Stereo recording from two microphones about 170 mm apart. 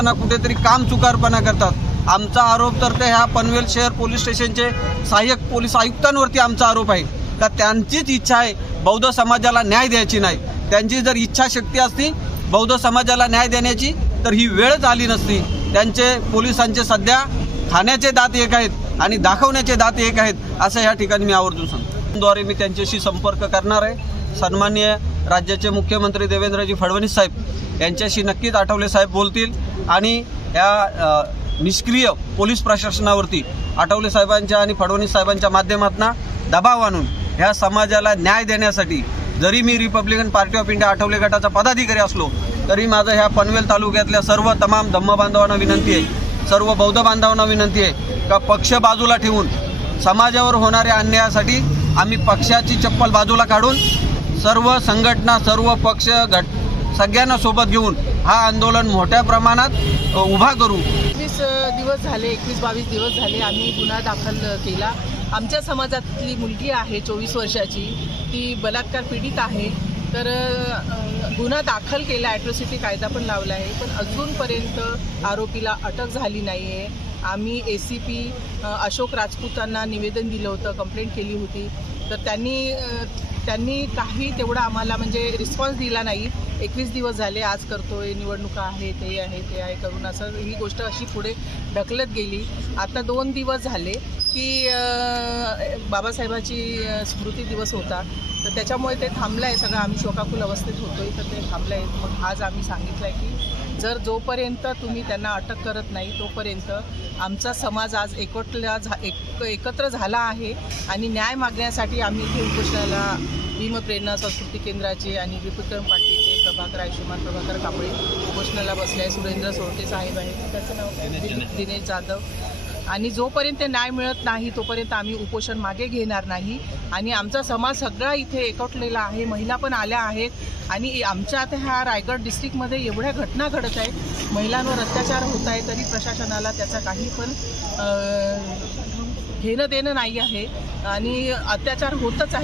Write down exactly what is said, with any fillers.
कुठेतरी काम चुकारपणा करतात। आमचा आरोप तर ह्या पनवेल शहर पोलीस स्टेशनचे सहाय्यक पोलीस आयुक्तांवरती आमचा आरोप आहे का त्यांचीच इच्छा आहे बौद्ध समाजाला न्याय द्यायची नाही। त्यांची जर इच्छाशक्ती असती बौद्ध समाजाला न्याय देण्याची तर ही वेळच आली नसती। त्यांचे पोलिसांचे सध्या खाण्याचे दात एक आहेत आणि दाखवण्याचे दात एक आहेत असं या ठिकाणी मी आवर्जून सांगतो। द्वारे मी त्यांच्याशी संपर्क करणार आहे। सन्माननीय राज्याचे मुख्यमंत्री देवेंद्रजी फडणवीस साहेब यांच्याशी नक्कीच आठवले साहेब बोलतील आणि या निष्क्रिय पोलीस प्रशासनावरती आठवले साहेबांच्या आणि फडणवीस साहेबांच्या माध्यमातून दबाव आणून ह्या समाजाला न्याय देण्यासाठी जरी मी Republican party of India Athawale गटाचा पदाधिकारी असलो तरी माझं ह्या पनवेल तालुक्यातल्या सर्व तमाम धम्म बांधवांना विनंती आहे, सर्व बौद्ध बांधवांना विनंती आहे का पक्ष बाजूला ठेवून समाजावर होणाऱ्या अन्यायासाठी आम्ही पक्षाची चप्पल बाजूला काढून सर्व संघटना सर्व पक्ष गट सगळ्यांना सोबत घेऊन हा आंदोलन मोठ्या प्रमाणात उभा करू। एकवीस दिवस झाले एकवीस बावीस दिवस झाले आम्ही गुन्हा दाखल केला। आमच्या समाजातली मुलगी आहे चोवीस वर्षाची, ती बलात्कार पीडित आहे, तर गुन्हा दाखल केला, ॲट्रॉसिटी कायदा पण लावला आहे, पण अजूनपर्यंत आरोपीला अटक झाली नाही आहे। आम्ही ए सी पी अशोक राजपूतांना निवेदन दिलं होतं, कंप्लेंट केली होती, तर त्यांनी त्यांनी काही तेवढा आम्हाला म्हणजे रिस्पॉन्स दिला नाही। एकवीस दिवस झाले, आज करतोय, निवडणुका आहे, ते आहे ते आहे करून असं ही गोष्ट अशी पुढे ढकलत गेली। आता दोन दिवस झाले की बाबासाहेबाची स्मृती दिवस होता, तर त्याच्यामुळे ते थांबलं आहे सगळं, आम्ही शोकाकुल अवस्थेत होतोय, तर ते थांबलं आहे। मग आज आम्ही सांगितलं आहे की जर जोपर्यंत तुम्ही त्यांना अटक करत नाही तोपर्यंत आमचा समाज आज एकवटला झा एक एकत्र झाला आहे आणि न्याय मागण्यासाठी आम्ही इथे उपोषणाला भीमप्रेरणा संस्कृती केंद्राचे आणि रिपब्लिकन पार्टीचे प्रभाकर आयुष्यमान प्रभाकर कांबळे उपोषणाला बसले आहे। सुरेंद्र सोळके साहेब आहेत, त्याचं नाव दिनेश जाधव, आणि जोपर्यंत न्याय मिळत नाही तोपर्यंत आम्ही उपोषण मागे घेणार नाही। आणि आमचा समाज सगळा इथे एकवटलेला आहे, महिला पण आल्या आहेत आणि आमच्या आता ह्या रायगड डिस्ट्रिक्टमध्ये एवढ्या घटना घडत आहेत, महिलांवर अत्याचार होत आहे, तरी प्रशासनाला त्याचा काही पण घेणं देणं नाही आहे आणि अत्याचार होतच आहे।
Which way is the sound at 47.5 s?
25° right (ahead or behind).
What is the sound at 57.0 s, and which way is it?
Speech, centre (ahead or behind).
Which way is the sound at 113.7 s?
5° left (ahead or behind).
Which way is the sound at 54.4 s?
20° right (ahead or behind).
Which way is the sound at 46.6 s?
25° right (ahead or behind).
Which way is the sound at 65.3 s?
Centre (ahead or behind).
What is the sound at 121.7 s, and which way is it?
Speech, 5° left (ahead or behind).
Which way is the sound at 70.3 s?
5° left (ahead or behind).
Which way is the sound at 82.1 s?
10° left (ahead or behind).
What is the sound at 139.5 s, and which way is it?
Speech, 5° left (ahead or behind).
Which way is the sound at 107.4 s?
10° left (ahead or behind).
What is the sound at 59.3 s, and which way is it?
Speech, 5° right (ahead or behind).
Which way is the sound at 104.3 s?
5° left (ahead or behind).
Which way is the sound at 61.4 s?
5° left (ahead or behind).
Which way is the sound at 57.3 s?
20° right (ahead or behind).